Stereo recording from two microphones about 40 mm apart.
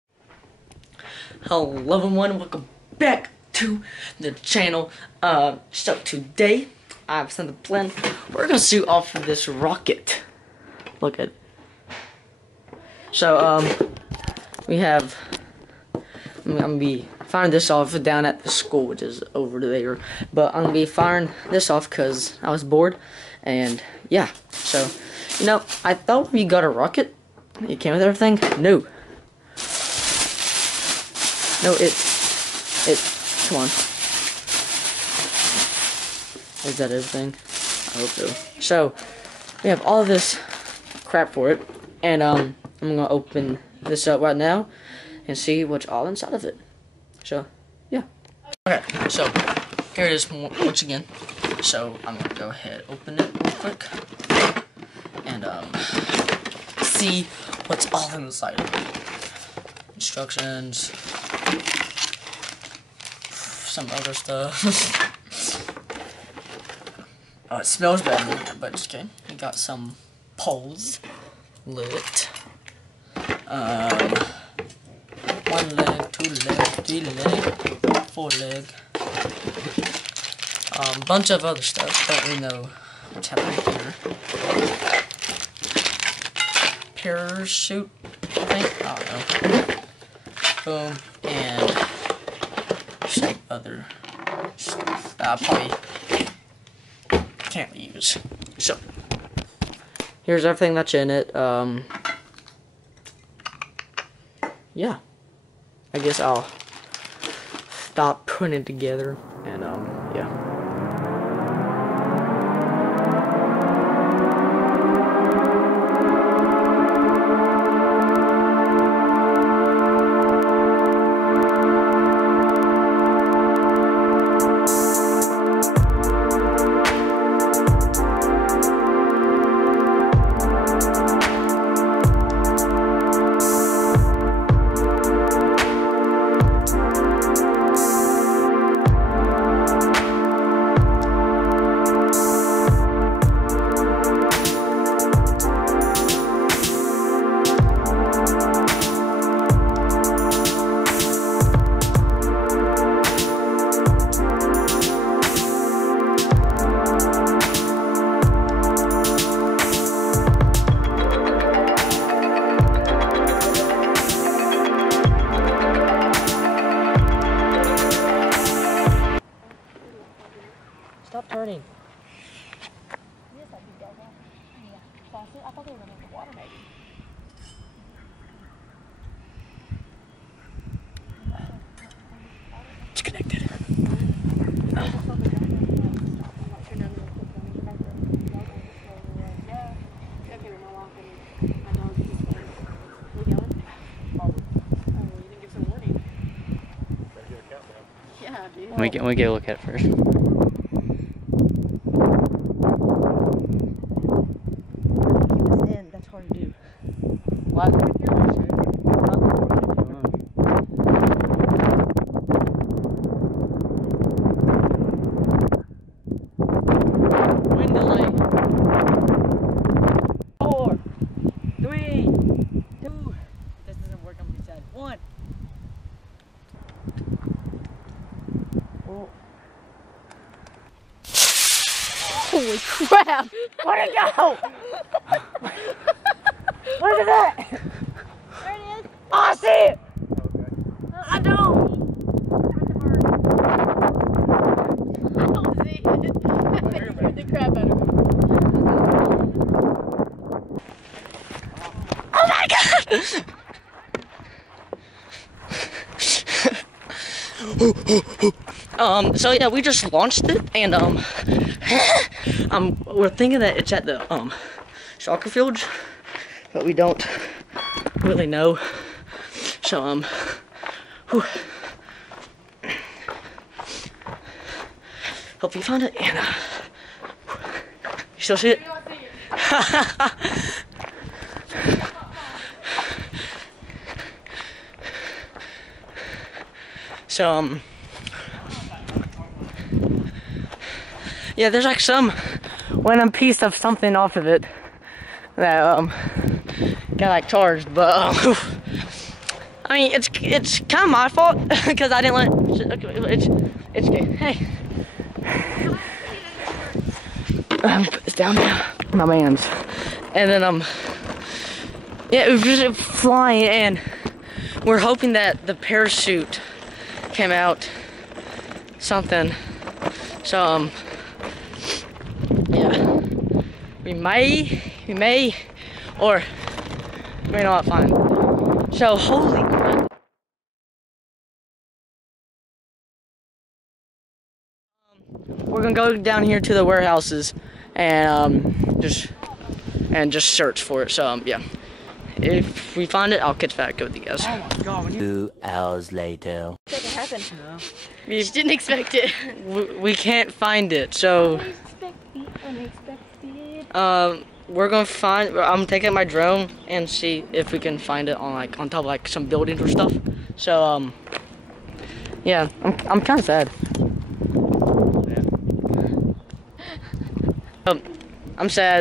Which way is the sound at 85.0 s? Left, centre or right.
Right.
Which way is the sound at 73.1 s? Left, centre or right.
Centre.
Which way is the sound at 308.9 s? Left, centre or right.
Right.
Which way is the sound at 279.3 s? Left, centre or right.
Centre.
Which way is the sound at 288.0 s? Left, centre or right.
Centre.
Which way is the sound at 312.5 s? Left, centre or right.
Right.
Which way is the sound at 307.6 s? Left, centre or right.
Right.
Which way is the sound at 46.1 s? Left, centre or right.
Centre.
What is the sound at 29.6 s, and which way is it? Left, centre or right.
Rub, centre.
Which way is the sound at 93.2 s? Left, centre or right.
Centre.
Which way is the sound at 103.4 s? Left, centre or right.
Left.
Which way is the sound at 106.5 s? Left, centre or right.
Centre.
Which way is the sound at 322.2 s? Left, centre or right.
Centre.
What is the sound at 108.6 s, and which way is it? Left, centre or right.
Speech, centre.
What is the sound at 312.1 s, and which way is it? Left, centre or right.
Speech, centre.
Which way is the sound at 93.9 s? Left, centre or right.
Centre.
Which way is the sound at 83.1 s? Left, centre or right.
Centre.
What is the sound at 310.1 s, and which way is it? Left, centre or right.
Speech, centre.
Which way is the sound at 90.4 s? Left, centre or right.
Centre.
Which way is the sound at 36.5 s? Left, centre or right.
Centre.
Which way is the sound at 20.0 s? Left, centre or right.
Right.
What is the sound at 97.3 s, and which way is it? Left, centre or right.
Speech, centre.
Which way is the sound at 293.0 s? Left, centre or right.
Right.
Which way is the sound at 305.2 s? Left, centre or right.
Right.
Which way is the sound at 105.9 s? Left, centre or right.
Centre.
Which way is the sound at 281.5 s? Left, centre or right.
Right.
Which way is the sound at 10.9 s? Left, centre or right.
Centre.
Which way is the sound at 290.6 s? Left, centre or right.
Centre.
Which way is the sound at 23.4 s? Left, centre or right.
Centre.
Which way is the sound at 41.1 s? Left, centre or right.
Centre.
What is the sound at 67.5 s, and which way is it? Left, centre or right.
Speech, centre.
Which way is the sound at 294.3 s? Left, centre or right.
Right.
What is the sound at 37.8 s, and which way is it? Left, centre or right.
Speech, right.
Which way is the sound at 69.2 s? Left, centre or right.
Centre.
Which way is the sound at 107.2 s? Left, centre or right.
Centre.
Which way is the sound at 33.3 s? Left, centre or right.
Right.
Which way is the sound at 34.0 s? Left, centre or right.
Right.